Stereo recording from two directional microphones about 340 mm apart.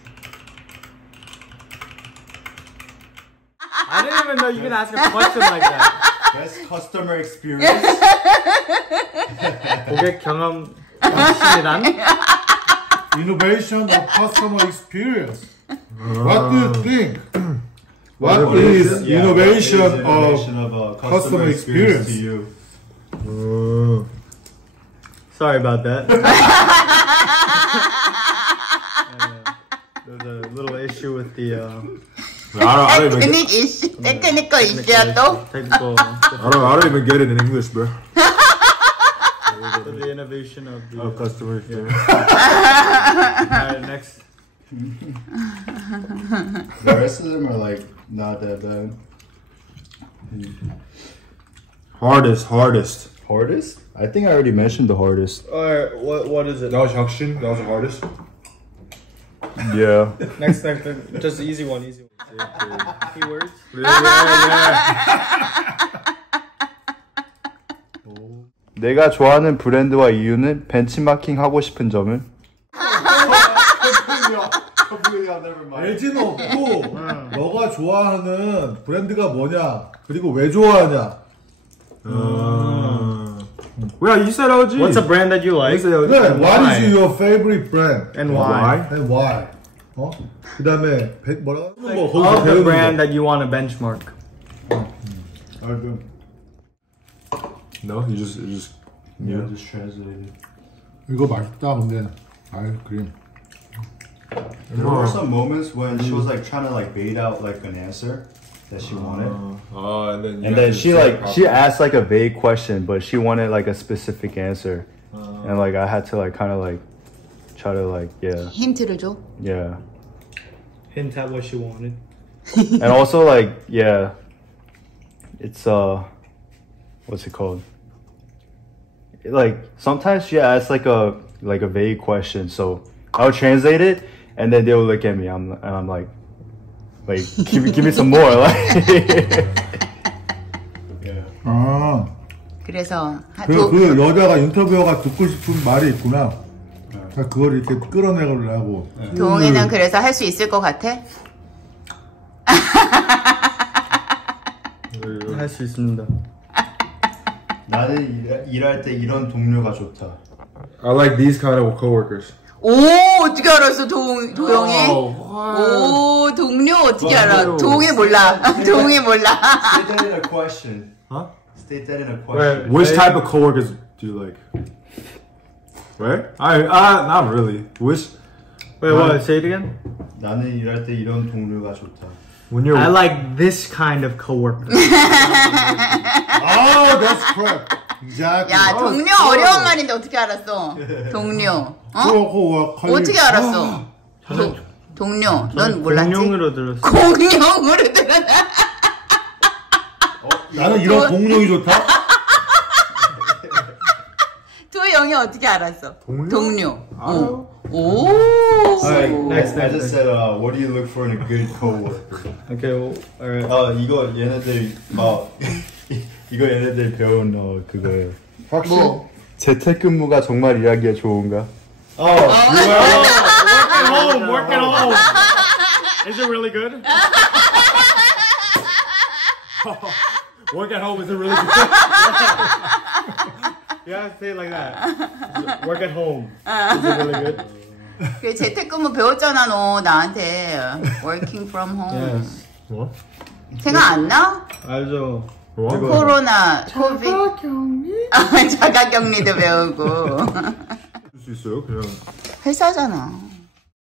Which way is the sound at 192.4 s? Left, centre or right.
Right.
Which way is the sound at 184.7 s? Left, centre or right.
Centre.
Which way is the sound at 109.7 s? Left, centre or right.
Centre.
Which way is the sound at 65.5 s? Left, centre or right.
Centre.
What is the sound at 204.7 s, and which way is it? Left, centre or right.
Speech, centre.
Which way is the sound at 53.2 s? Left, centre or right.
Left.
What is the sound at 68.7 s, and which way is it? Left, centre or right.
Speech, centre.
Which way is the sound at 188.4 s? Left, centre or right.
Centre.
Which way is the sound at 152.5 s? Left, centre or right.
Centre.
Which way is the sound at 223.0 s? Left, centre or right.
Centre.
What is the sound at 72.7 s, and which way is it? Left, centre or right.
Snicker, centre.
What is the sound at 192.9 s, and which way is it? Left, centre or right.
Speech, centre.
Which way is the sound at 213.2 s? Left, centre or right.
Centre.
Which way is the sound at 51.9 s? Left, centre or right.
Centre.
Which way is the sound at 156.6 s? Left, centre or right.
Centre.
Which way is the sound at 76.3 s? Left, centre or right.
Centre.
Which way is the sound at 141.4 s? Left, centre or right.
Right.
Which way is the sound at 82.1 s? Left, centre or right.
Centre.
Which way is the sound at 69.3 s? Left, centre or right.
Centre.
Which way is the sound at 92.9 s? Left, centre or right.
Centre.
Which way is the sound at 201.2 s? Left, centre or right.
Right.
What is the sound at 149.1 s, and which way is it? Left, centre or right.
A woman's voice, centre.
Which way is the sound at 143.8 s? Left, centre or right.
Right.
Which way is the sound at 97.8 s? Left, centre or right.
Centre.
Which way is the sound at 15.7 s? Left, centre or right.
Centre.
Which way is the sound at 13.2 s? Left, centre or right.
Right.